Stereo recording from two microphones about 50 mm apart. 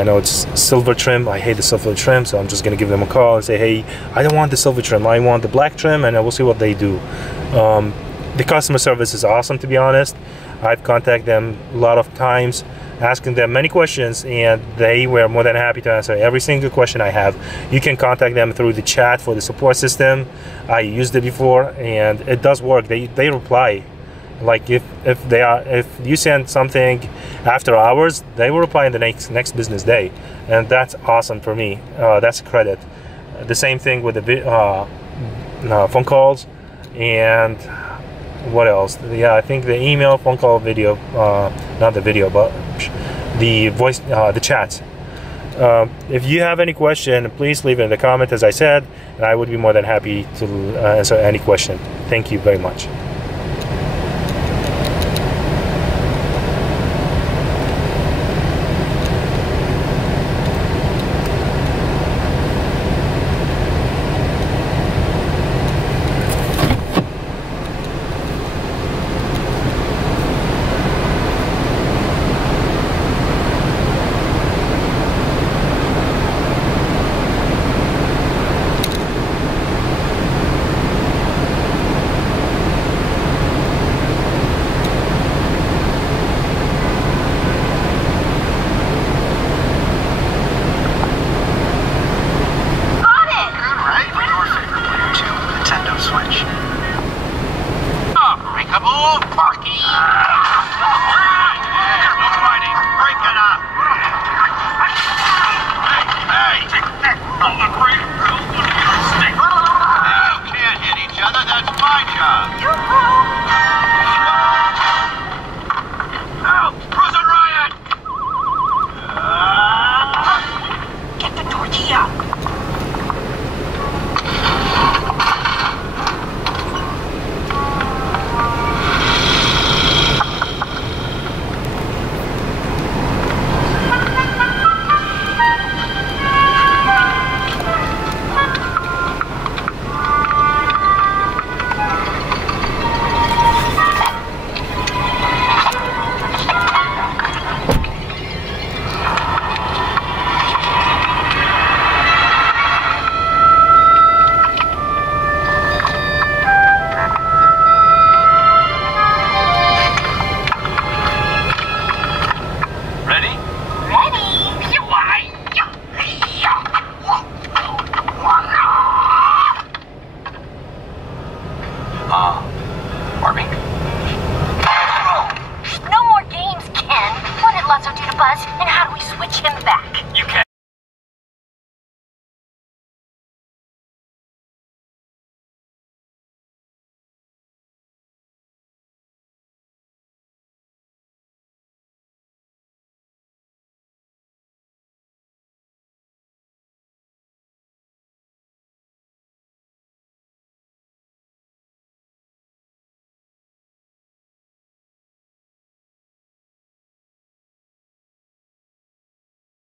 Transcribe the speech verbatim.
I know it's silver trim. I hate the silver trim, so I'm just gonna give them a call and say, hey, I don't want the silver trim, I want the black trim, and I will see what they do. Um, the customer service is awesome, to be honest. I've contacted them a lot of times, asking them many questions, and they were more than happy to answer every single question I have. You can contact them through the chat for the support system. I used it before, and it does work. They they reply. Like if if they are if you send something after hours, they will reply in the next next business day, and that's awesome for me. Uh, that's a credit. Uh, the same thing with the uh, uh, phone calls, and what else? Yeah, I think the email, phone call, video, uh, not the video, but the voice, uh, the chats. Uh, if you have any question, please leave it in the comment, as I said, and I would be more than happy to uh, answer any question. Thank you very much. And how do we switch him back? You can.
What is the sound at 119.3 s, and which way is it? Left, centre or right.
Music, centre.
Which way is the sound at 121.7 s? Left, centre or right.
Centre.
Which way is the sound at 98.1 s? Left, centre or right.
Centre.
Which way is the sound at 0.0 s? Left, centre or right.
Centre.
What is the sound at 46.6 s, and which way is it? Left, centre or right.
Speech, centre.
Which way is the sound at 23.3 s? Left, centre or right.
Centre.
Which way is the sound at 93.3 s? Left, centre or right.
Centre.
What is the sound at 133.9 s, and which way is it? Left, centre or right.
Vehicle, centre.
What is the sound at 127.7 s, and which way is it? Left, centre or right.
Vehicle, centre.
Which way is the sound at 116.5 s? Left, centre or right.
Centre.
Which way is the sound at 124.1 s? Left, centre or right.
Centre.